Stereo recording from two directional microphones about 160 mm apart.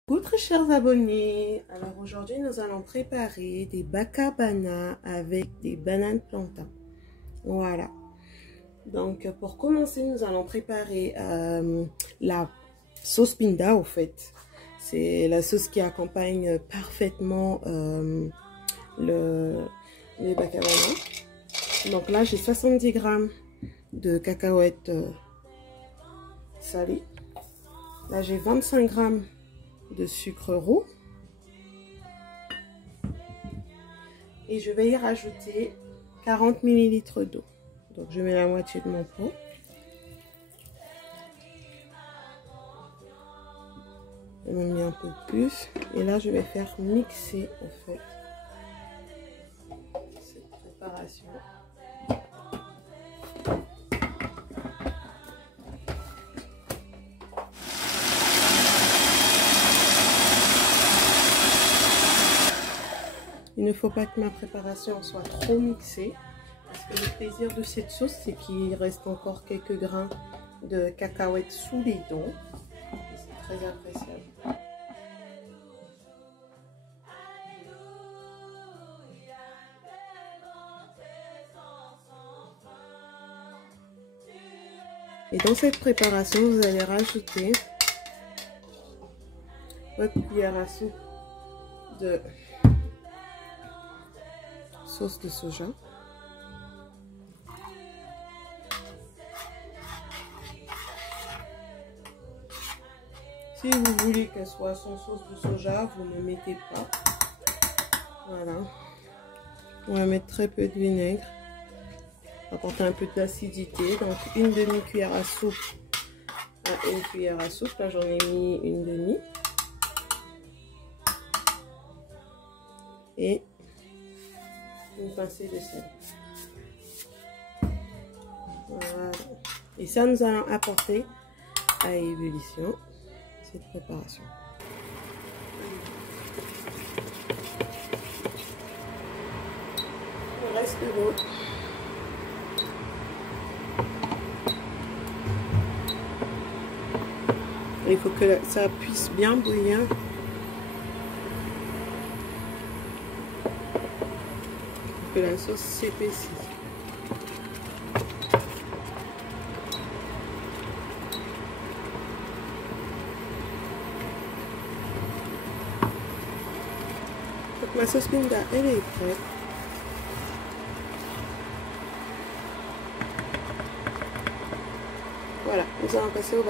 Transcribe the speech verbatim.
Coucou très chers abonnés, alors aujourd'hui nous allons préparer des bacabana avec des bananes plantain. Voilà, donc pour commencer nous allons préparer euh, la sauce pinda. Au fait c'est la sauce qui accompagne parfaitement euh, le, les bacabana. Donc là j'ai soixante-dix grammes de cacahuètes euh, salées. Là j'ai vingt-cinq grammes de sucre roux et je vais y rajouter quarante millilitres d'eau. Donc je mets la moitié de mon pot. Je vais mettre un peu plus et là je vais faire mixer en fait cette préparation. Il ne faut pas que ma préparation soit trop mixée parce que le plaisir de cette sauce c'est qu'il reste encore quelques grains de cacahuètes sous les dents. C'est très appréciable. Et dans cette préparation vous allez rajouter votre cuillère à soupe de sauce de soja. Si vous voulez qu'elle soit sans sauce de soja, vous ne mettez pas. Voilà. On va mettre très peu de vinaigre. Apporter un peu d'acidité. Donc une demi-cuillère à soupe à une cuillère à soupe. Là j'en ai mis une demi. Et une pincée de sel. Voilà. Et ça nous allons apporter à ébullition cette préparation. Le reste de l'eau. Il faut que ça puisse bien bouillir. Que la sauce s'épaissit. Donc ma sauce pinda elle est prête. Voilà, nous allons passer au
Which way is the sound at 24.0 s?
70° left (ahead or behind).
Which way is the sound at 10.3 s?
90° left.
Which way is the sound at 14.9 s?
65° left (ahead or behind).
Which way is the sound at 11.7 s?
45° left (ahead or behind).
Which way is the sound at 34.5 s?
90° left.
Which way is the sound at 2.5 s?
80° left.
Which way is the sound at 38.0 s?
90° left.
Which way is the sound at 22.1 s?
85° left.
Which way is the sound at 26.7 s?
90° left.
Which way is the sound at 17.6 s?
60° left (ahead or behind).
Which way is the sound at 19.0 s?
70° left (ahead or behind).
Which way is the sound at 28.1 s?
80° left.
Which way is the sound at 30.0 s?
50° left (ahead or behind).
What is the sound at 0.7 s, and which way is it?
A woman's voice, 75° left (ahead or behind).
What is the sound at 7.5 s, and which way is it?
A woman's voice, 70° left (ahead or behind).